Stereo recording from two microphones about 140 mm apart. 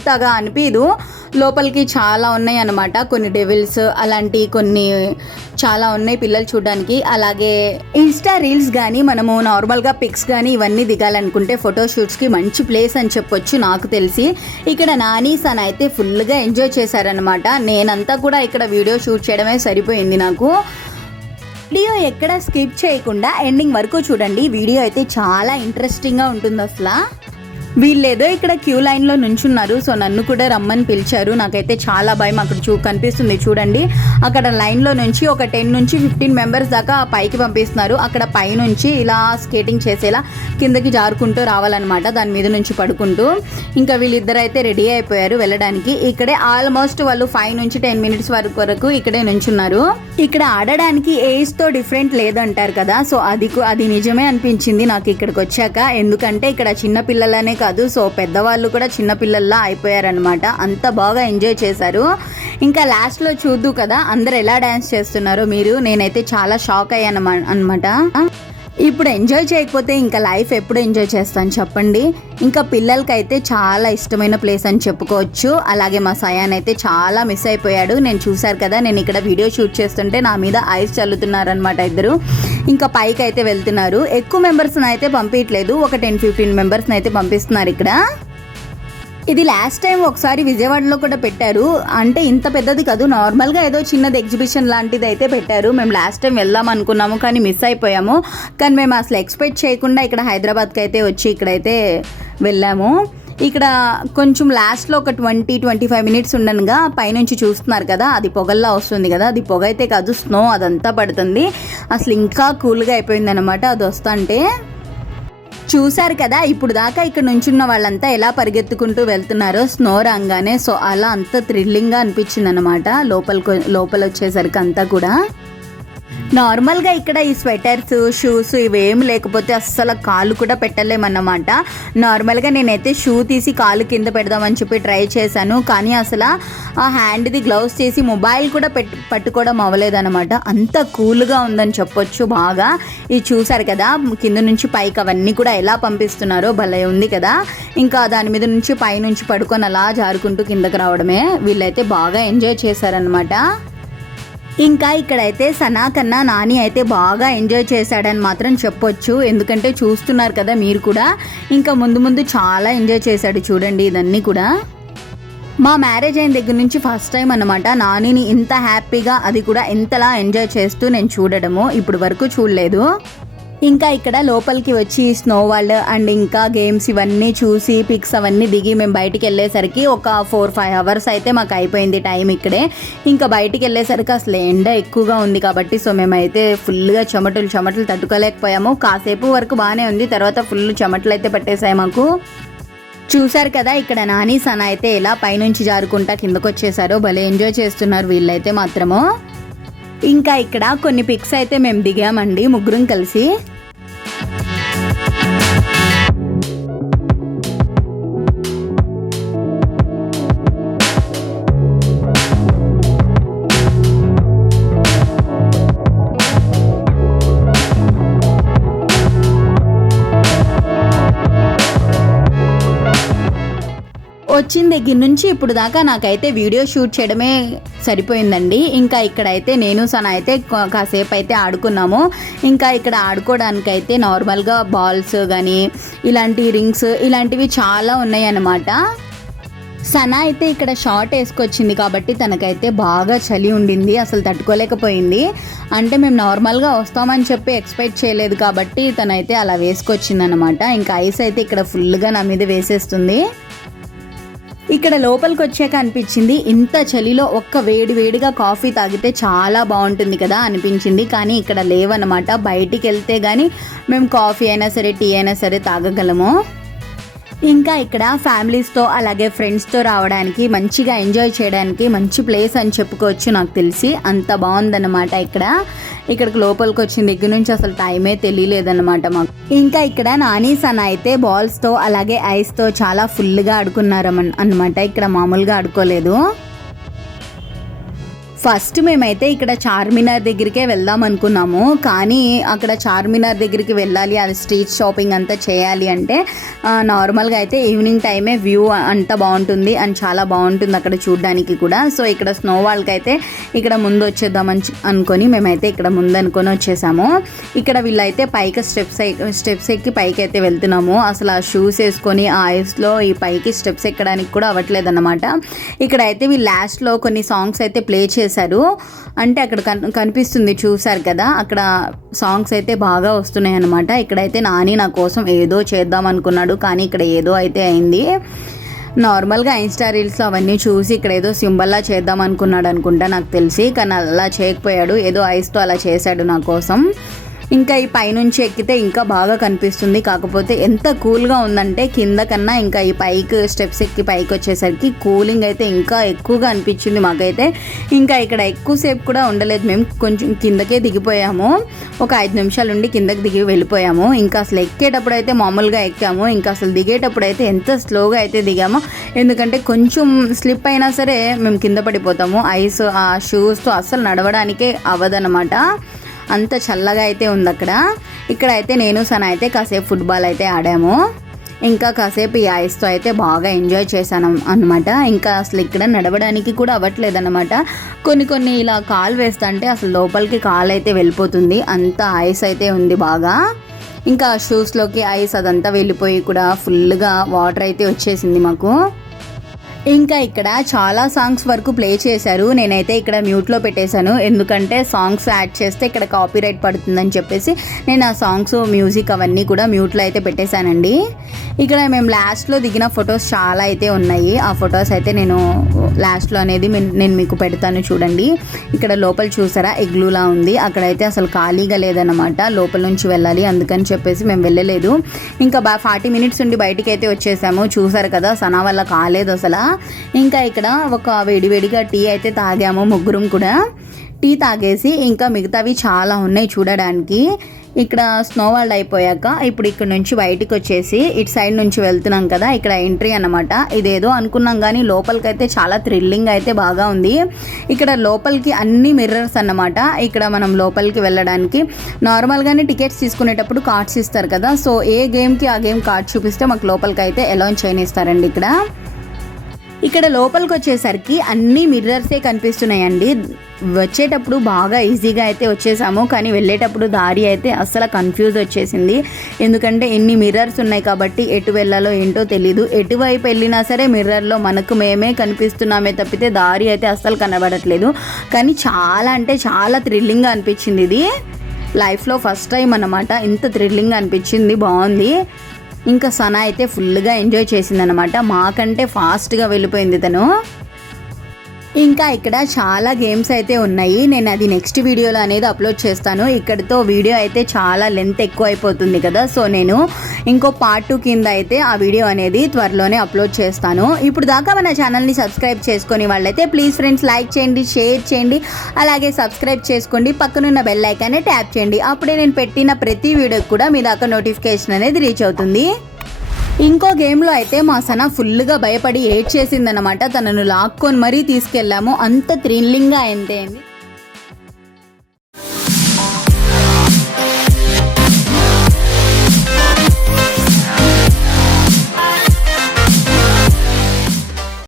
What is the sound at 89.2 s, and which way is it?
A woman's voice, 25° left (ahead or behind).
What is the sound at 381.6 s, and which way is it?
A woman's voice, 20° left (ahead or behind).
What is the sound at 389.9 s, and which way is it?
A woman's voice, 30° left (ahead or behind).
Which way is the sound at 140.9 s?
Centre (ahead or behind).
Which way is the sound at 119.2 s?
20° left (ahead or behind).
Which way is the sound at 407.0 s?
20° left (ahead or behind).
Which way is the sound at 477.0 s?
20° left (ahead or behind).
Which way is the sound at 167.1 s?
25° left (ahead or behind).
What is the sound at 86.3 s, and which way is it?
A woman's voice, 10° left (ahead or behind).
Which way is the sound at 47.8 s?
20° left (ahead or behind).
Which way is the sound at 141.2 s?
20° left (ahead or behind).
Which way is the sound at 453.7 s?
25° left (ahead or behind).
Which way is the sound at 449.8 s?
25° left (ahead or behind).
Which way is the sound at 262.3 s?
25° left (ahead or behind).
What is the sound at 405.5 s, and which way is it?
Music, 20° left (ahead or behind).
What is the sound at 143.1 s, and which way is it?
A woman's voice, 20° left (ahead or behind).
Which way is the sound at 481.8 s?
25° left (ahead or behind).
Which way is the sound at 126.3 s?
25° left (ahead or behind).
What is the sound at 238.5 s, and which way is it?
Speech, 25° left (ahead or behind).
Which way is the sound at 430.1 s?
25° left (ahead or behind).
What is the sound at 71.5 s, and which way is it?
A woman's voice, 25° left (ahead or behind).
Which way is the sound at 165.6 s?
30° left (ahead or behind).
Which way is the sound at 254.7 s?
20° left (ahead or behind).